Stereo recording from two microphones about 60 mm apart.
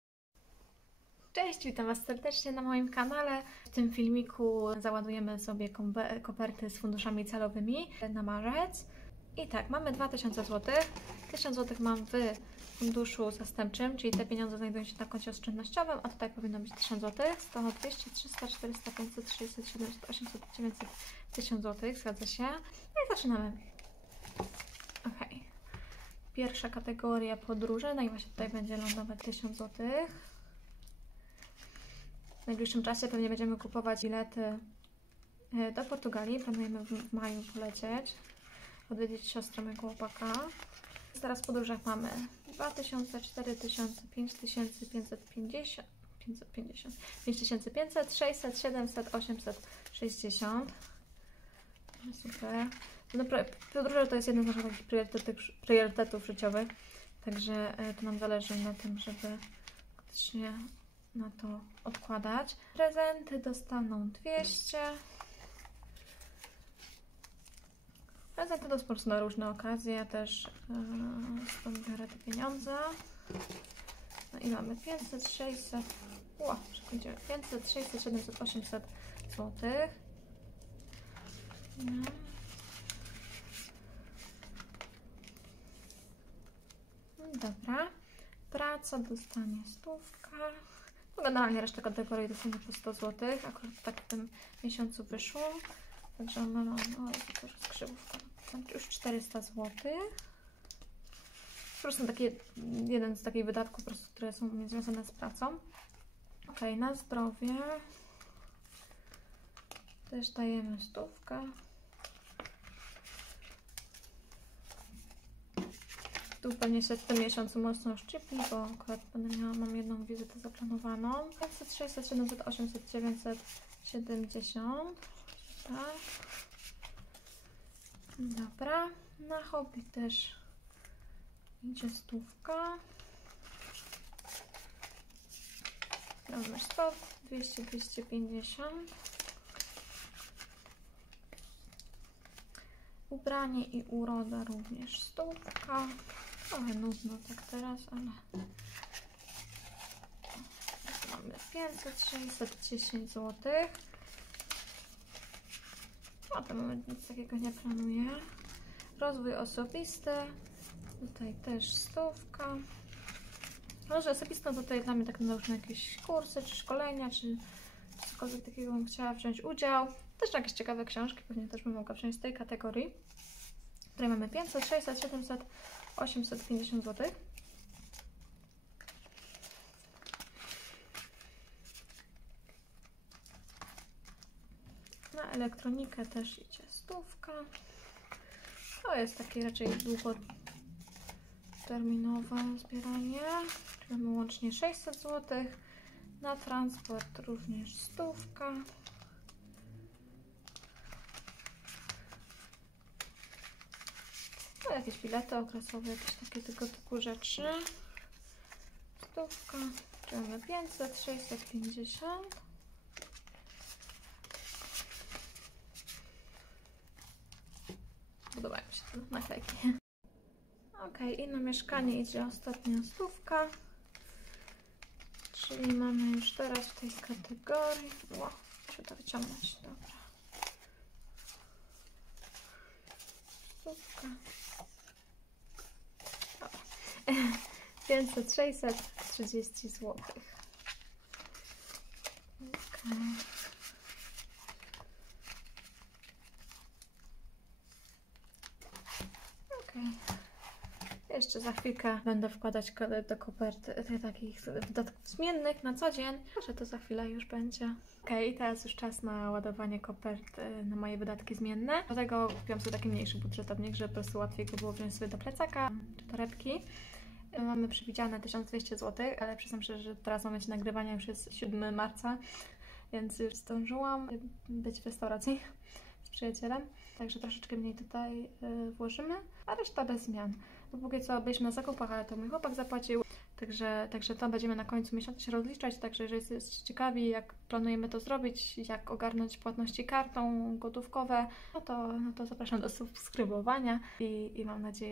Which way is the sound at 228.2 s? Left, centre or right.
Left.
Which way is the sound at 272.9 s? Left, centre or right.
Left.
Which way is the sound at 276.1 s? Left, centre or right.
Left.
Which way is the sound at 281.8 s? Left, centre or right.
Left.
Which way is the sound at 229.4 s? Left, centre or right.
Left.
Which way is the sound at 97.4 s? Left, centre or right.
Left.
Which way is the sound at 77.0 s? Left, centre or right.
Left.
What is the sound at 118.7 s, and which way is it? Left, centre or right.
Speech, left.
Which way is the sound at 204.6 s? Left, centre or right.
Left.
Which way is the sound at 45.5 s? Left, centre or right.
Left.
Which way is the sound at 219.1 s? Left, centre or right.
Left.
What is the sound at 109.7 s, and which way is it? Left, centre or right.
Speech, left.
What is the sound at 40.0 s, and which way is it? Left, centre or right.
Speech, left.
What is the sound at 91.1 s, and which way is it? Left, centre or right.
A woman's voice, left.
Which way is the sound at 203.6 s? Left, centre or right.
Left.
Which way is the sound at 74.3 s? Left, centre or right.
Left.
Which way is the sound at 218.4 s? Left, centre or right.
Left.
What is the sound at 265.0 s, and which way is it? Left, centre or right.
A woman's voice, left.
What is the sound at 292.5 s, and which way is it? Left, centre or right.
A woman's voice, centre.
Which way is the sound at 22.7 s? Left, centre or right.
Left.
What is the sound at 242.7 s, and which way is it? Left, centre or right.
Stir, left.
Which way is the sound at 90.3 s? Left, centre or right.
Left.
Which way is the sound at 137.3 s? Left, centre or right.
Left.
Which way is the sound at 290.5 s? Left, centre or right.
Left.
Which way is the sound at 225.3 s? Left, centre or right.
Left.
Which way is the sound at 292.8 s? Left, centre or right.
Left.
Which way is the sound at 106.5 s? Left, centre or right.
Left.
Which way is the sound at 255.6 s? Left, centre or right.
Left.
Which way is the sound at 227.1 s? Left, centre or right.
Left.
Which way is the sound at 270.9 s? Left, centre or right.
Left.